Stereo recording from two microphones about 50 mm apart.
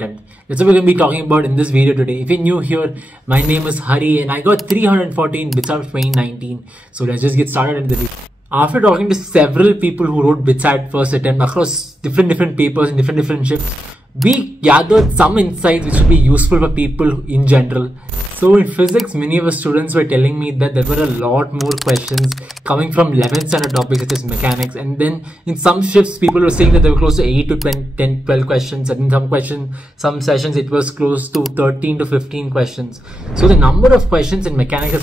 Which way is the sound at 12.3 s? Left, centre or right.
Right.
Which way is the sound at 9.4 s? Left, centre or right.
Right.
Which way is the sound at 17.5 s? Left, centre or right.
Right.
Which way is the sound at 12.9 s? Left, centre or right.
Centre.